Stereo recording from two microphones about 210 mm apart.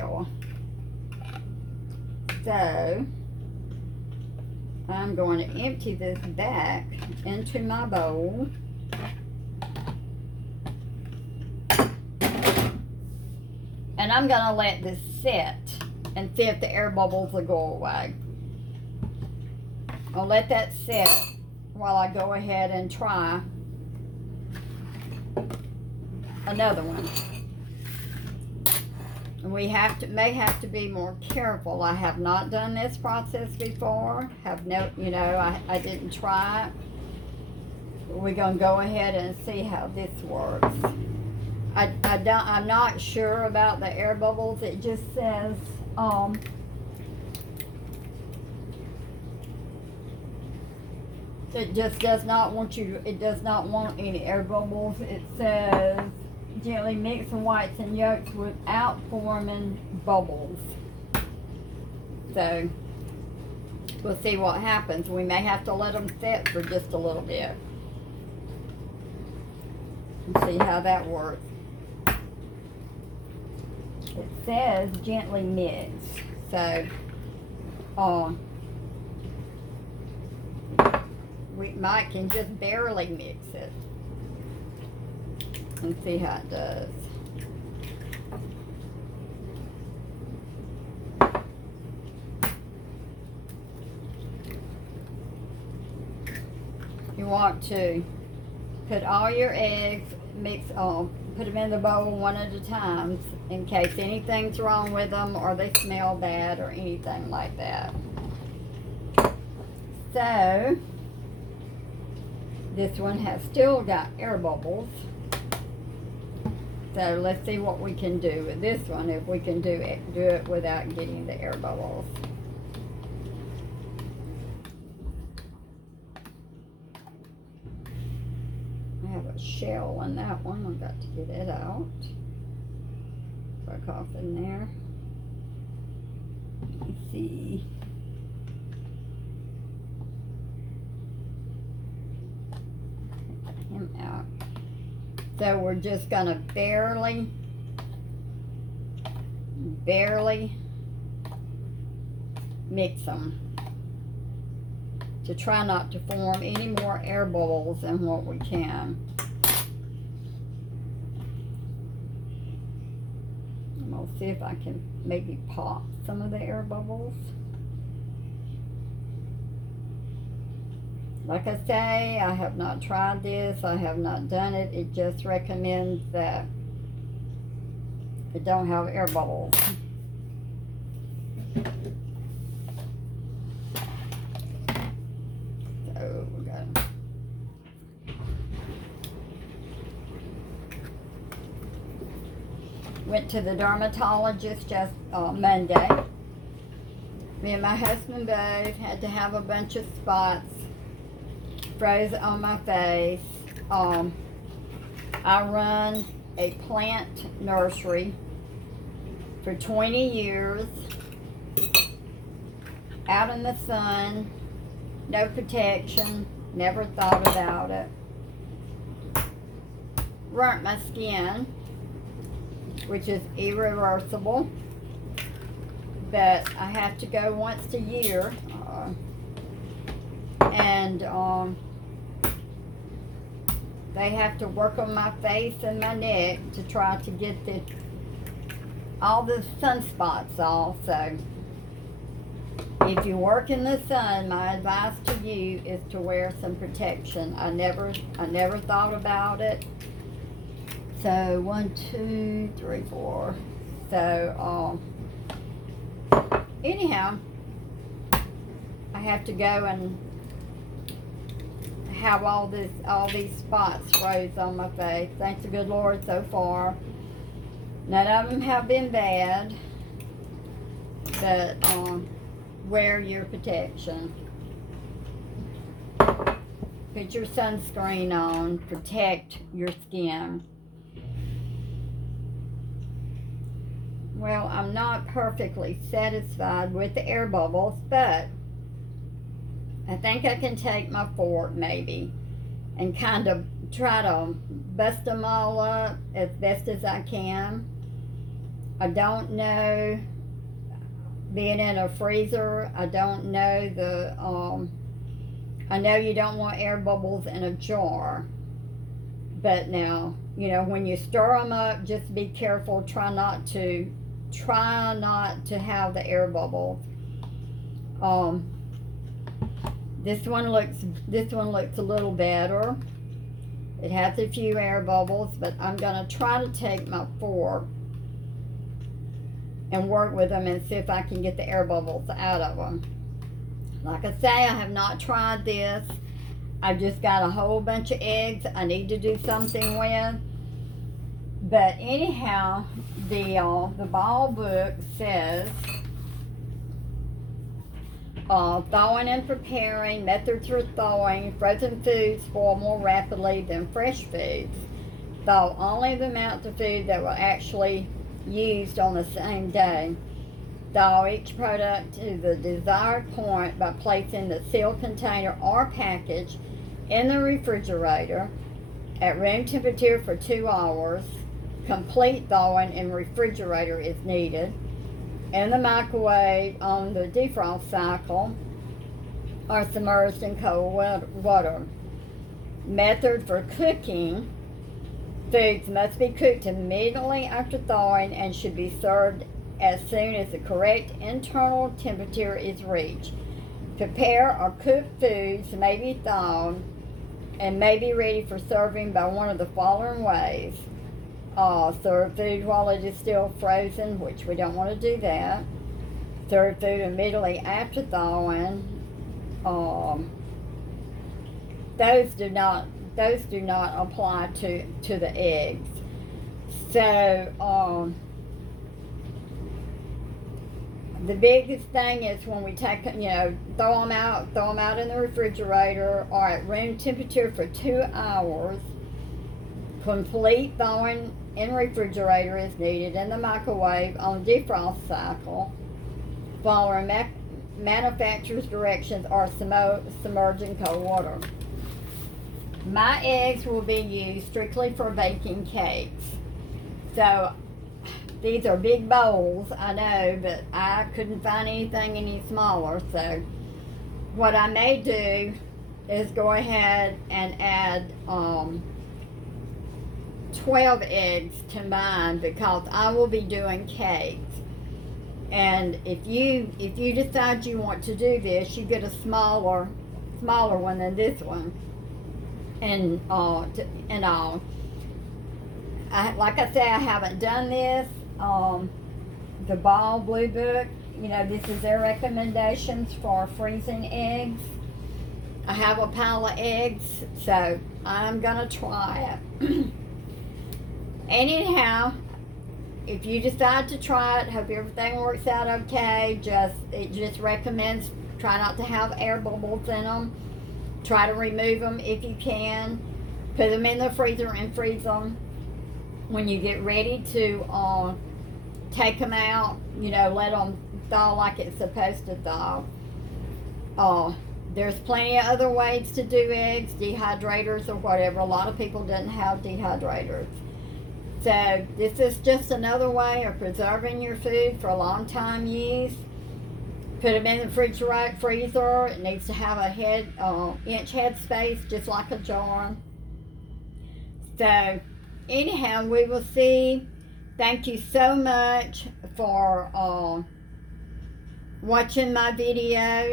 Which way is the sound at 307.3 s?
15° right (ahead or behind).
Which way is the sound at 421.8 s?
15° right (ahead or behind).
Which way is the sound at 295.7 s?
15° right (ahead or behind).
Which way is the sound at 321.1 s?
20° right (ahead or behind).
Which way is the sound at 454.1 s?
20° right (ahead or behind).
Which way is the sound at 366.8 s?
15° right (ahead or behind).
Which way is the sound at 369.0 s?
15° right (ahead or behind).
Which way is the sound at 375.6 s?
15° right (ahead or behind).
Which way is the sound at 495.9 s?
15° right (ahead or behind).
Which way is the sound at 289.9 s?
10° right (ahead or behind).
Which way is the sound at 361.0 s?
20° right (ahead or behind).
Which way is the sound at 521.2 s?
15° right (ahead or behind).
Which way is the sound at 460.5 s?
20° right (ahead or behind).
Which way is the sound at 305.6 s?
15° right (ahead or behind).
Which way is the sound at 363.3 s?
15° right (ahead or behind).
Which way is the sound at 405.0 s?
15° right (ahead or behind).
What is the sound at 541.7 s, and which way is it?
Speech, 20° right (ahead or behind).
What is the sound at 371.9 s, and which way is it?
A woman's voice, 20° right (ahead or behind).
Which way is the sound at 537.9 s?
20° right (ahead or behind).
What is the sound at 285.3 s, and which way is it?
A woman's voice, 15° right (ahead or behind).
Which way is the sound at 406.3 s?
15° right (ahead or behind).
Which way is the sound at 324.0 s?
20° right (ahead or behind).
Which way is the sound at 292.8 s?
15° right (ahead or behind).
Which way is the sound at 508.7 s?
20° right (ahead or behind).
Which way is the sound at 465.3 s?
15° right (ahead or behind).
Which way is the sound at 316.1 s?
20° right (ahead or behind).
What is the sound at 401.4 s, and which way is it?
A woman's voice, 15° right (ahead or behind).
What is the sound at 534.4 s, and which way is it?
A woman's voice, 20° right (ahead or behind).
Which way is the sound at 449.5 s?
15° right (ahead or behind).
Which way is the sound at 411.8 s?
20° right (ahead or behind).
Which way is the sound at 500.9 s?
20° right (ahead or behind).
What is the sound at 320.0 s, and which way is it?
Speech, 10° right (ahead or behind).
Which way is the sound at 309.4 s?
15° right (ahead or behind).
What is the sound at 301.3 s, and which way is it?
A woman's voice, 15° right (ahead or behind).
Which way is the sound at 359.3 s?
15° right (ahead or behind).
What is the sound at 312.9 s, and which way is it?
Speech, 20° right (ahead or behind).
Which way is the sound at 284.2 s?
15° right (ahead or behind).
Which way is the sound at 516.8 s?
20° right (ahead or behind).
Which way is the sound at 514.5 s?
20° right (ahead or behind).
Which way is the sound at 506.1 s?
20° right (ahead or behind).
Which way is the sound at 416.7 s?
15° right (ahead or behind).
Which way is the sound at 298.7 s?
15° right (ahead or behind).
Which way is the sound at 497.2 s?
20° right (ahead or behind).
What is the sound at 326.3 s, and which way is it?
Speech, 20° right (ahead or behind).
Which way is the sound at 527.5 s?
15° right (ahead or behind).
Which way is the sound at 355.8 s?
15° right (ahead or behind).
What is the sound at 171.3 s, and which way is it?
Speech, 15° right (ahead or behind).